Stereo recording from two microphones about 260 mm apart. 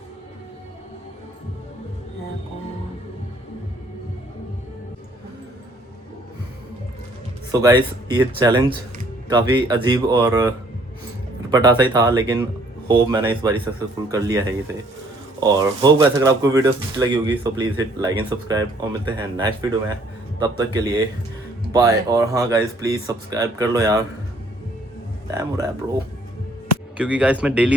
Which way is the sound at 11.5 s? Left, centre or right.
Centre.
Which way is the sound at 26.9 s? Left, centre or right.
Centre.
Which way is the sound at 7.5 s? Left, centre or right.
Centre.